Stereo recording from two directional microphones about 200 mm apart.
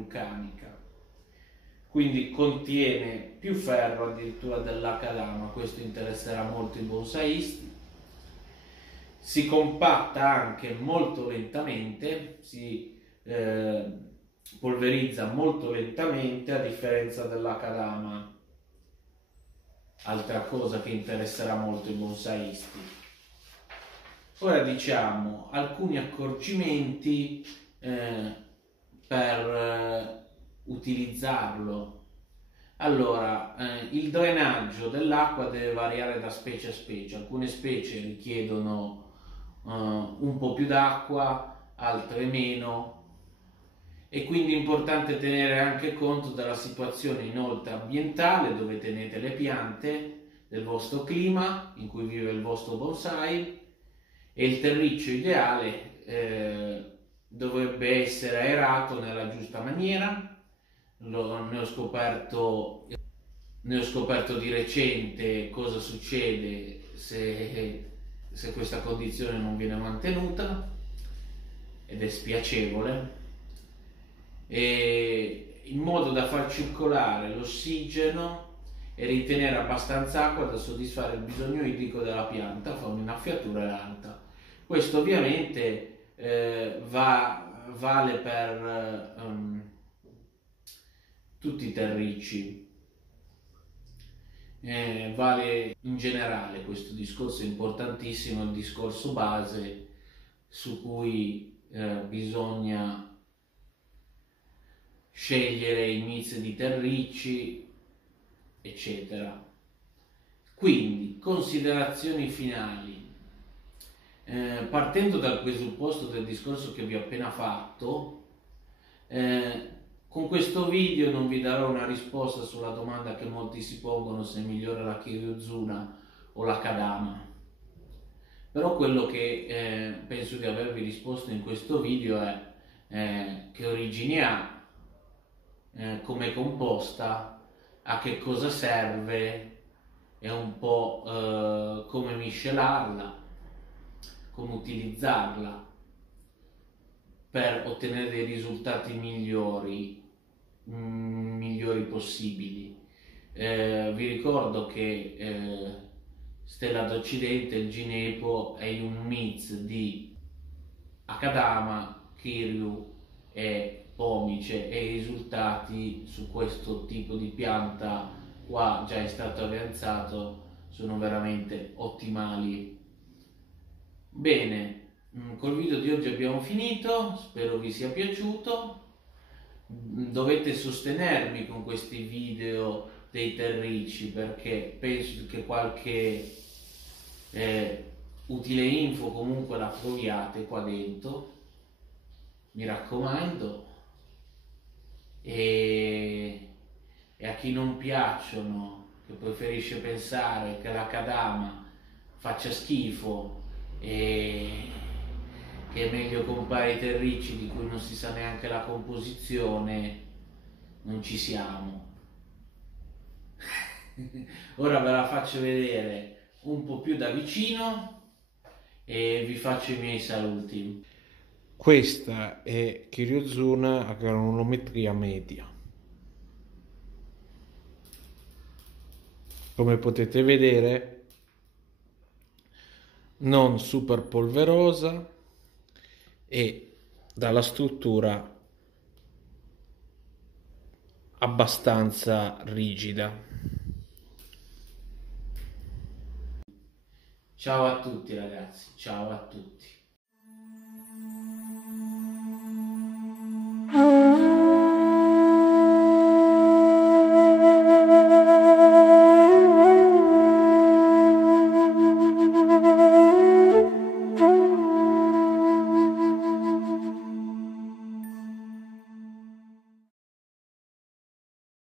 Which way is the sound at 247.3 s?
5° right (ahead or behind).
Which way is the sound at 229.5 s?
25° right (ahead or behind).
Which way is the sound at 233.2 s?
20° right (ahead or behind).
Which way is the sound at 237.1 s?
25° right (ahead or behind).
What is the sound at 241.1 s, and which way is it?
Speech, 25° right (ahead or behind).